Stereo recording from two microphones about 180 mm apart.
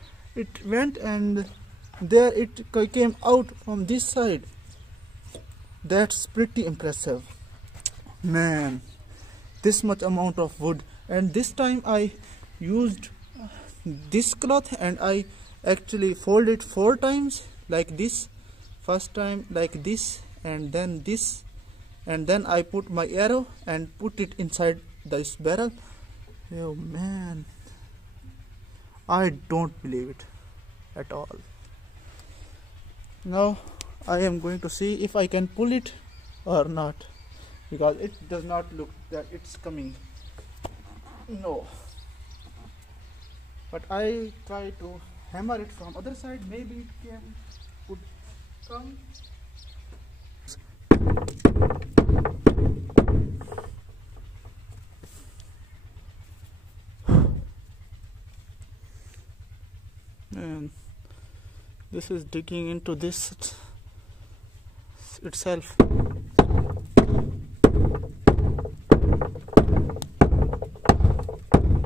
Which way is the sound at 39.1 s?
Centre (ahead or behind).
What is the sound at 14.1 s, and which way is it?
Speech, 30° right (ahead or behind).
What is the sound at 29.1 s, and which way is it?
Speech, 20° right (ahead or behind).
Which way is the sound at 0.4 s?
10° right (ahead or behind).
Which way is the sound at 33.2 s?
30° left (ahead or behind).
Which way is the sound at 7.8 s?
40° right (ahead or behind).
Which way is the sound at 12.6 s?
50° right (ahead or behind).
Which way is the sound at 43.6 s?
10° left (ahead or behind).